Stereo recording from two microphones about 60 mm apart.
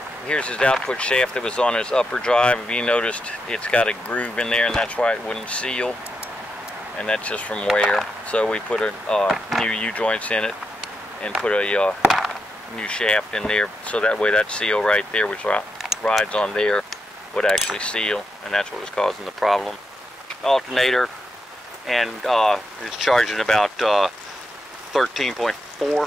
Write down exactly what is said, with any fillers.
Here's his output shaft that was on his upper drive. If you noticed, it's got a groove in there, and that's why it wouldn't seal. And that's just from wear. So we put a uh, new U-joints in it and put a uh, new shaft in there, so that way that seal right there, which rides on there, would actually seal, and that's what was causing the problem. Alternator, and uh, it's charging about uh, thirteen point four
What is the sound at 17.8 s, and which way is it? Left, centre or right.
Speech, centre.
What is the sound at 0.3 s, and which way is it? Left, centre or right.
Speech, centre.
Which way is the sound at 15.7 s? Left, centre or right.
Centre.